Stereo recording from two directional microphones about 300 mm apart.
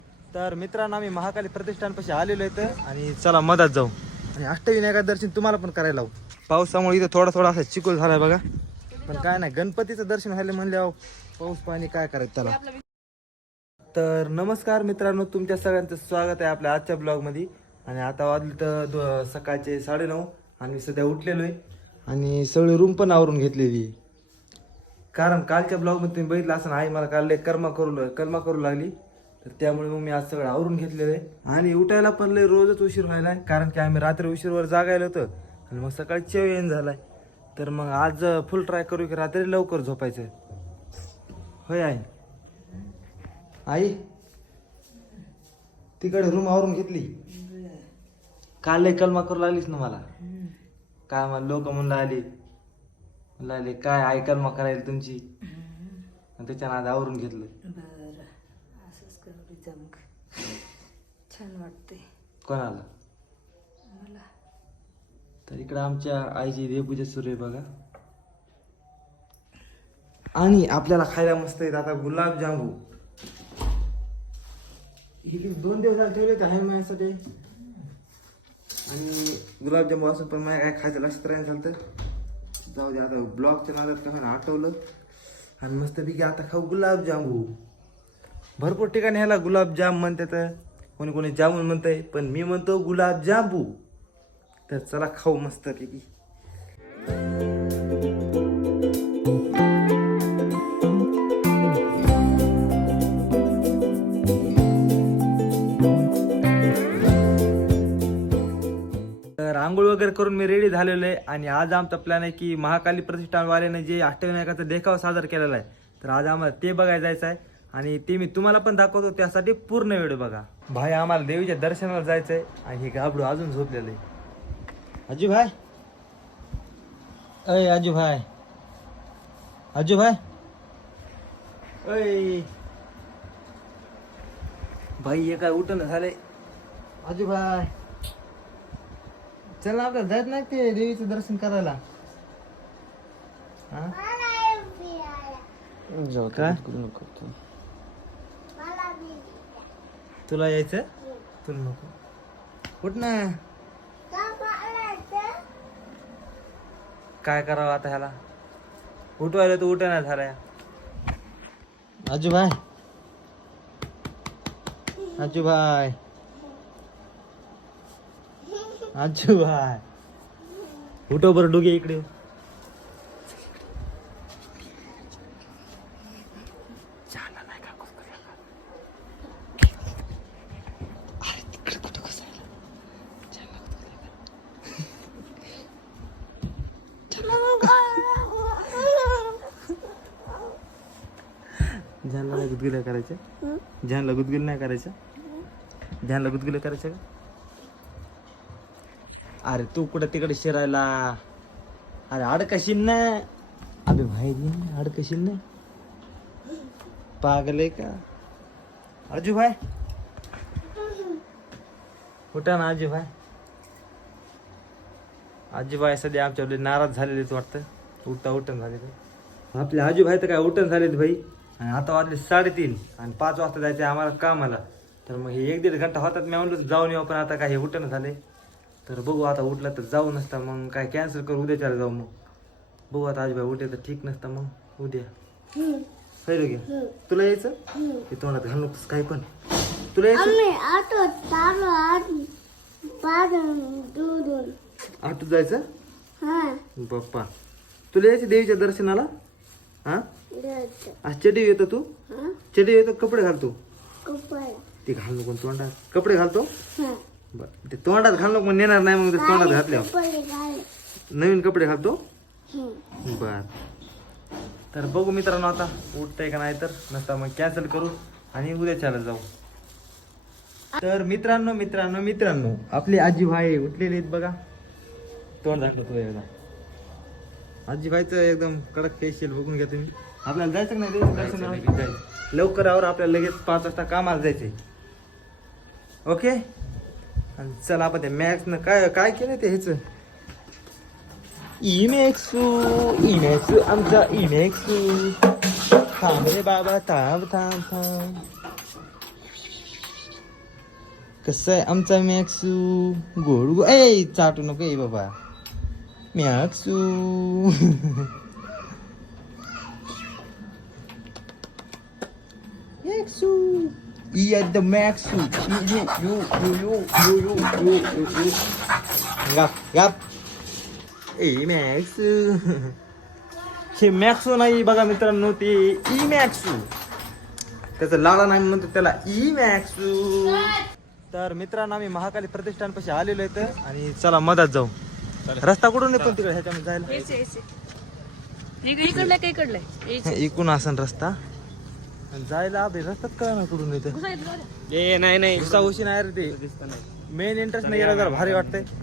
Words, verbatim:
तर मित्रांनो आम्ही महाकाली प्रतिष्ठानपाशी आलेलो आहे आणि चला मधात जाऊ आणि अष्टविनायक दर्शन तुम्हाला पण करायला लावू. पावसामुळे इथं थोडा थोडा असा चिखल झालाय बघा, पण काय नाही गणपतीचं दर्शन व्हायला म्हणल्यावर पाऊस पाणी काय करायचं त्याला. तर नमस्कार मित्रांनो, तुमच्या सगळ्यांचं स्वागत आहे आपल्या आजच्या ब्लॉगमध्ये. आणि आता वाजले तर सकाळचे साडेनऊ आणि सध्या उठलेलो आहे आणि सगळी रूम पण आवरून घेतलेली आहे. कारण कालच्या ब्लॉगमध्ये तुम्ही बघितलं असं आई मला काल कर्मा करू कर्मा करू लागली, तर त्यामुळे मग मी आज सगळं आवरून घेतलेलं आहे. आणि उठायला पण लय रोजच उशीर व्हायला आहे, कारण की आम्ही रात्री उशीरवर जागायला होतं आणि मग सकाळी चेव येऊन झालाय. तर मग आज फुल ट्राय करू की रात्री लवकर झोपायचं. होय आई आई तिकडे रूम आवरून घेतली. काल लय कलमा करू लागलीस ना मला, काय मला लोक म्हणलं आली म्हणलं काय आई कलमा करायला तुमची, त्याच्यानं आज आवरून घेतलं. छान वाटते कोणाला मला. तर इकडे आमच्या आईची देवपूजा सुरू आहे बघा. आणि आपल्याला खायला मस्त आहेत आता गुलाबजामू. हे दोन दिवस झाले ठेवले आहे माझ्यासाठी. आणि गुलाबजामू असं पण माझ्या काय खायचं लक्षात राहील झालं तर जाऊ दे, आता ब्लॉगच्या नादात काय आठवलं आणि मस्तपैकी आता खाऊ गुलाबजामू. भरपूर ठिकाणी ह्याला गुलाबजाम म्हणतात, कोणी कोणी जामून म्हणतंय, पण मी म्हणतो गुलाबजामू. तर चला खाऊ मस्तपैकी. तर आंघोळ वगैरे करून मी रेडी झालेलो आहे आणि आज आमचा प्लॅन आहे की महाकाली प्रतिष्ठानवाल्याने जे अष्टविनायकाचा देखावा सादर केलेला आहे, तर आज आम्हाला ते बघायला जायचं आहे आणि ते मी तुम्हाला पण दाखवतो, त्यासाठी पूर्ण व्हिडिओ बघा. भाई आम्हाला देवीच्या दर्शनाला जायचंय आणि हे गाबडू अजून झोपलेलं आहे. अजू भाई अय अजू भाई अजू भाई अय भाई हे काय उठणं झालंय. अजू भाई चला आपल्याला जायचं नाही ते देवीचं दर्शन करायला. हा जाऊ काय तुला यायचं तुला नको उठ ना. काय करावं आता ह्याला उठवायला तर उठ नाही झालाय. आजू भाई आजू भाई आजू भाई उठव बरं डोगे इकडे. ध्यानला गुदगुल्या करायच्या, ध्यानला गुदगुल्या नाही करायच्या, ध्यानला गुदगुल्या करायच्या का? अरे तू कुठं तिकडे शिरायला? अरे अडकशील ना, अबे माहिती नाही अडकशील ना, पागल आहे का? आजू भाई उठा ना, आजू भाई आजूबाई सध्या आमच्यावर नाराज झालेलेच वाटतं, उठता उठण झाले आपले आजूबाई तर काय उठण झालेत भाई. आणि आता वाजले साडेतीन आणि पाच वाजता जायचं आम्हाला कामाला, तर मग हे एक दीड घंटा होतात. मी म्हणलो जाऊन येऊ, पण आता काय हे उठण झाले, तर बघू आता उठला तर जाऊ, नसता मग काय कॅन्सल करू, उद्याच्याला जाऊ. मग बघू आता आजूबाई उठे तर ठीक, नसता मग उद्या फैलो घ्या. तुला यायचं ते तोंडात घालू नकोस काय पण, तुला यायचं आठ जायचं बाप्पा. तुला यायचं देवीच्या दर्शनाला? हा चडी येतो तू, चडी येतो, कपडे घालतो ते घाल नको तोंडात, कपडे घालतो बर, ते तोंडात घाल नको नेणार नाही, मग तोंडात घातल्यावर नवीन कपडे घालतो बर. तर बघू मित्रांनो आता उठतंय का नाही, तर नसता मग कॅन्सल करू आणि उद्याच्याला जाऊ. तर मित्रांनो मित्रांनो मित्रांनो आपले आजीबाई उठलेले आहेत बघा, तोंड दाखवतो एकदा. आजीबाईचं एकदम कडक फेशियल बघून घ्या तुम्ही. आपल्याला जायचं नाही दर्शनाला, लवकर आवर, आपल्याला लगेच पाच वाजता कामाला जायचंय. ओके चला आपण ते मॅक्स न काय काय केलं ते ह्याच इमॅक्सू इमॅक्सू आमचा इमॅक्सू. थांब रे बाबा थांब थांब थांब. कसं आहे आमचा मॅक्सू? गोड गो ए चाटू नको ए बाबा मॅक्सू. मॅक्सू E at the मॅक्सू. You you you you you you you you you गप गप ए मॅक्सू. हे मॅक्सू नाही बघा मित्रांनो, ते ई मॅक्सू. त्याचं लाडा नाही म्हणतो त्याला ई मॅक्सू. तर मित्रांनो आम्ही महाकाली प्रतिष्ठानपाशी आलेलो आहे, तर आणि चला मधात जाऊ. रस्ता कुठून येतो तिकडे ह्याच्यामध्ये जायला? इकडून असन रस्ता जायला. अभि रस्त्यात काय ना कुठून येते? नाही नाही उशी नाही रे, ते मेन एंट्रन्स नाही गेला जरा भारी वाटतंय.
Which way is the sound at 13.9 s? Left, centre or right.
Centre.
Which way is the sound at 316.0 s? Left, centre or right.
Centre.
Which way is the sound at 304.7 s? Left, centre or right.
Centre.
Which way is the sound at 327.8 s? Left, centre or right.
Centre.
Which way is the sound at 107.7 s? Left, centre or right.
Centre.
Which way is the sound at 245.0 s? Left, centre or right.
Centre.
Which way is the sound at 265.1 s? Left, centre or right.
Centre.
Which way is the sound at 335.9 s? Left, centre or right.
Right.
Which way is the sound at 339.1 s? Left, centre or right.
Right.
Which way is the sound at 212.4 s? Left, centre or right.
Centre.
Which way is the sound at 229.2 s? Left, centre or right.
Centre.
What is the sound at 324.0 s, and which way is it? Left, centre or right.
Speech, centre.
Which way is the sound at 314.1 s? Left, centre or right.
Centre.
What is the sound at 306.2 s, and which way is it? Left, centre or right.
Speech, centre.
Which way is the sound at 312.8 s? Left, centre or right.
Centre.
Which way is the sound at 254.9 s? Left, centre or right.
Centre.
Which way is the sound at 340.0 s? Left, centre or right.
Centre.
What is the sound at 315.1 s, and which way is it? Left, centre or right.
Speech, centre.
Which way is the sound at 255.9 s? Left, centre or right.
Centre.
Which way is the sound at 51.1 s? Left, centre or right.
Centre.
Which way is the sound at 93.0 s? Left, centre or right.
Centre.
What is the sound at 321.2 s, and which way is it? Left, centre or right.
Speech, centre.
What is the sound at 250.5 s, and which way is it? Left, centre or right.
Speech, centre.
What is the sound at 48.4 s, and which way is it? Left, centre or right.
A man's voice, centre.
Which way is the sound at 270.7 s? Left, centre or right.
Centre.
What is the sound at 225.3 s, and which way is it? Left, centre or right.
A man's voice, right.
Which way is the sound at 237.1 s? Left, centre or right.
Centre.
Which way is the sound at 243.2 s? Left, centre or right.
Centre.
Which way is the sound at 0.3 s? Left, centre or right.
Centre.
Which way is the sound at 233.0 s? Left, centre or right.
Centre.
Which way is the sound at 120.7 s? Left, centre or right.
Centre.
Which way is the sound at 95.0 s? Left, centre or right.
Centre.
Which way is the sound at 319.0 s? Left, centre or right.
Centre.